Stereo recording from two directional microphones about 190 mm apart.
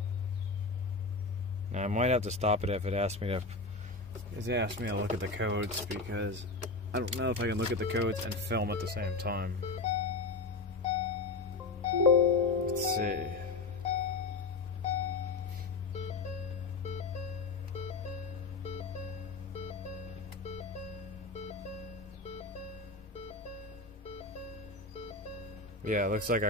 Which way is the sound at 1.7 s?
40° right (ahead or behind).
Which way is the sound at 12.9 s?
40° right (ahead or behind).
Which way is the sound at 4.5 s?
65° right (ahead or behind).